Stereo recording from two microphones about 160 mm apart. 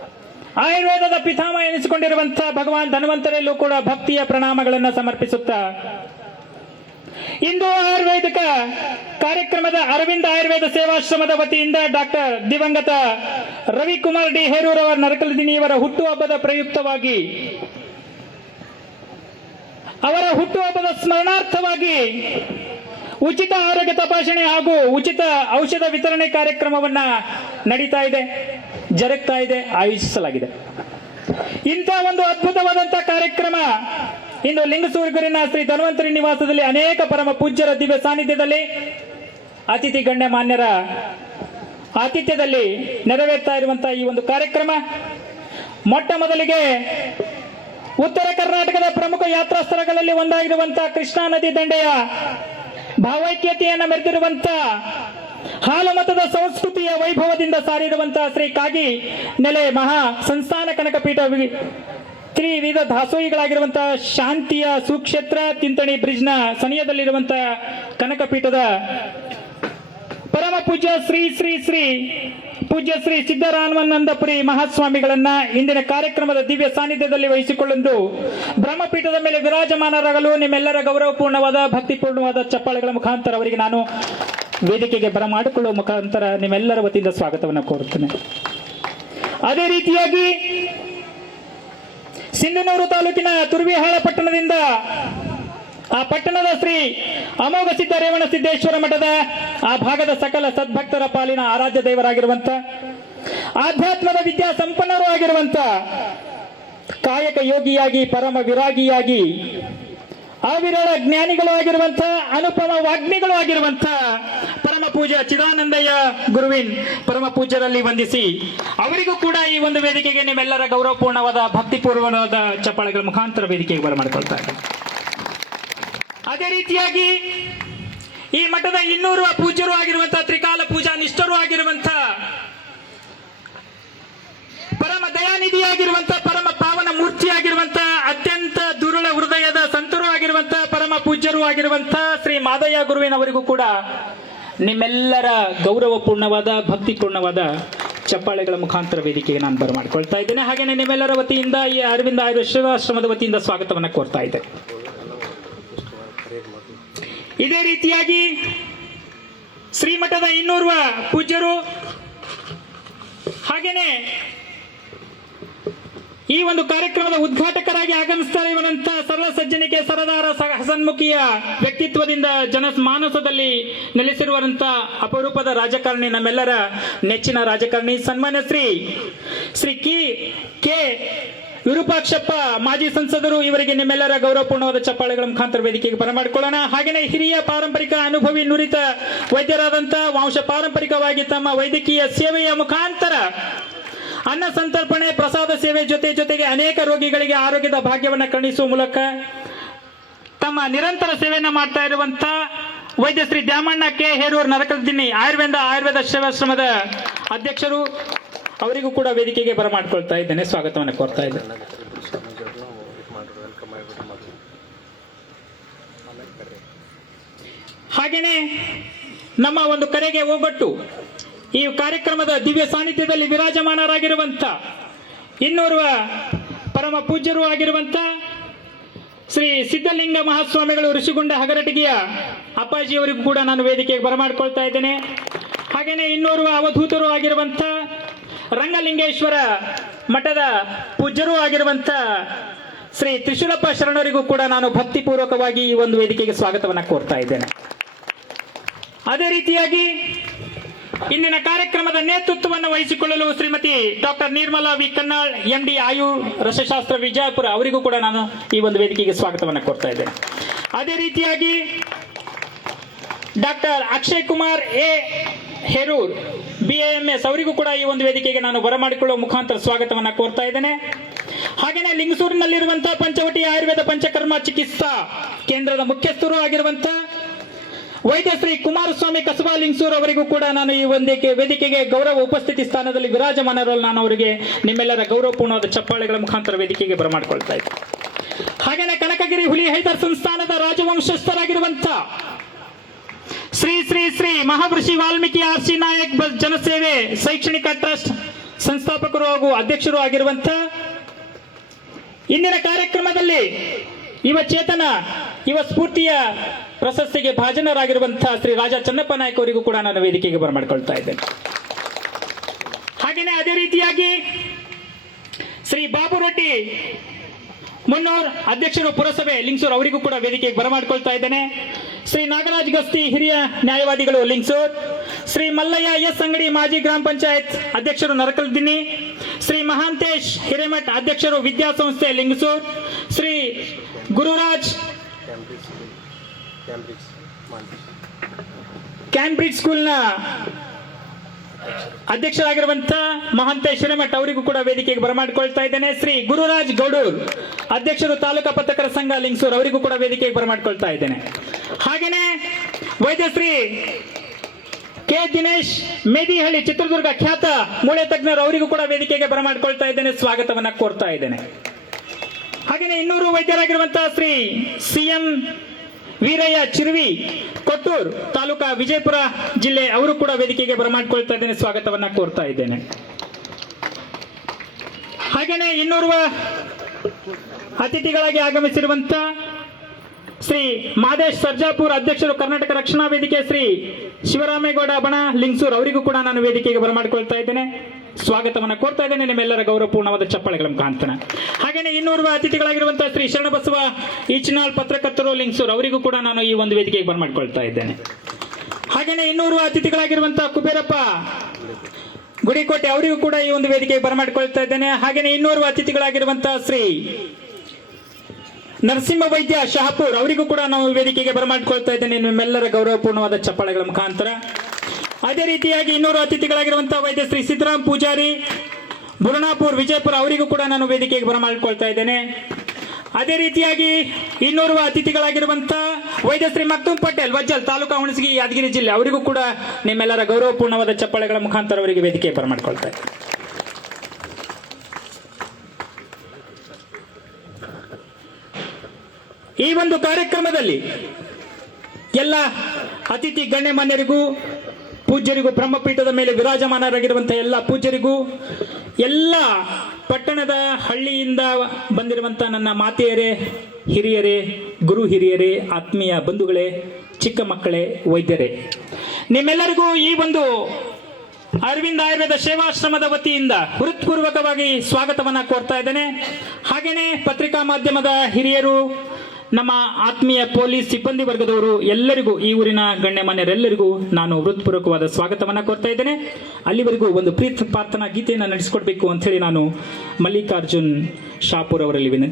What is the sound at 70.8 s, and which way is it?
Speech, 45° right (ahead or behind).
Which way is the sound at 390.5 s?
40° right (ahead or behind).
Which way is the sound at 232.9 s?
45° right (ahead or behind).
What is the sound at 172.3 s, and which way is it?
A man's voice, 40° right (ahead or behind).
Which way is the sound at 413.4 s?
20° right (ahead or behind).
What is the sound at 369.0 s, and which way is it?
A man's voice, 45° right (ahead or behind).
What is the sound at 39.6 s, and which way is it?
A man's voice, 30° right (ahead or behind).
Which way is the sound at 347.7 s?
20° right (ahead or behind).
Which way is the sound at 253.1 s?
15° right (ahead or behind).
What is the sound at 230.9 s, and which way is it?
A man's voice, 45° right (ahead or behind).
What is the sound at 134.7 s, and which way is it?
A man's voice, 30° right (ahead or behind).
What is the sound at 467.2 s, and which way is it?
A man's voice, 35° right (ahead or behind).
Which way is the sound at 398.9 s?
40° right (ahead or behind).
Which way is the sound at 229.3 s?
50° right (ahead or behind).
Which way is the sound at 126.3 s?
20° right (ahead or behind).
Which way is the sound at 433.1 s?
65° left (ahead or behind).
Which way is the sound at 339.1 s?
20° right (ahead or behind).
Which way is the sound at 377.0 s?
30° right (ahead or behind).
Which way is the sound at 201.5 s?
5° right (ahead or behind).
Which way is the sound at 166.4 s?
35° right (ahead or behind).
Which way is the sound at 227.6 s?
45° right (ahead or behind).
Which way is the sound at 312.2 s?
90° left.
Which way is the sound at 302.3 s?
25° right (ahead or behind).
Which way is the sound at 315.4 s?
45° right (ahead or behind).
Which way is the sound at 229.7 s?
50° right (ahead or behind).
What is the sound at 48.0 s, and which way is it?
A man's voice, 25° right (ahead or behind).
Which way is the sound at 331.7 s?
45° right (ahead or behind).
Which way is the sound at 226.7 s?
25° right (ahead or behind).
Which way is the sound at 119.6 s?
45° right (ahead or behind).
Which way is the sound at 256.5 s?
35° right (ahead or behind).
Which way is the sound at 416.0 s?
40° right (ahead or behind).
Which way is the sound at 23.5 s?
25° right (ahead or behind).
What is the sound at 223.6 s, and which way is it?
A man's voice, 50° right (ahead or behind).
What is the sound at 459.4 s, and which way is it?
A man's voice, 45° right (ahead or behind).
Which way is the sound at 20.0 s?
35° right (ahead or behind).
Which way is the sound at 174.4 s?
35° right (ahead or behind).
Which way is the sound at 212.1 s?
30° right (ahead or behind).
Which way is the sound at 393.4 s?
60° right (ahead or behind).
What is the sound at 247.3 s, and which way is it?
Speech, 60° left (ahead or behind).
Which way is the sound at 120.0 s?
30° right (ahead or behind).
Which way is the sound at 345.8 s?
20° right (ahead or behind).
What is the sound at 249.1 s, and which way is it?
A man's voice, 20° right (ahead or behind).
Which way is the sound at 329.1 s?
20° right (ahead or behind).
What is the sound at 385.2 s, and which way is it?
A man's voice, 45° right (ahead or behind).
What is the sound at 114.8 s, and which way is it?
A man's voice, 40° right (ahead or behind).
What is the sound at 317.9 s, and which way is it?
A man's voice, 35° right (ahead or behind).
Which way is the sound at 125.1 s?
90° left.